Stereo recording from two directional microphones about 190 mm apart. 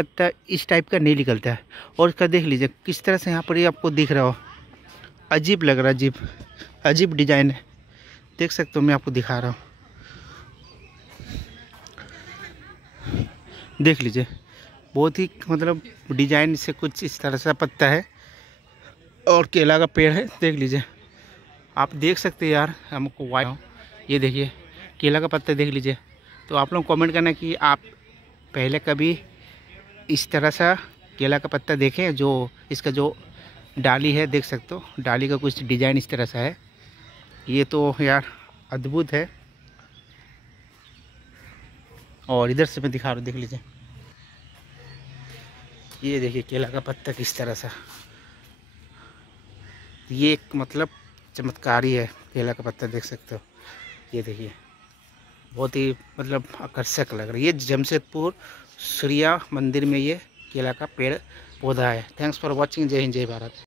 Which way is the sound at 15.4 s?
10° right (ahead or behind).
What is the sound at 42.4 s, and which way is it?
Speech, 15° left (ahead or behind).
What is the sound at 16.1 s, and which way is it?
Speech, 5° left (ahead or behind).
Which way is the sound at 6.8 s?
5° right (ahead or behind).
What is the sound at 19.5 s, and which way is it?
Speech, 15° right (ahead or behind).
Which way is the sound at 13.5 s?
25° left (ahead or behind).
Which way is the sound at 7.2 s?
10° left (ahead or behind).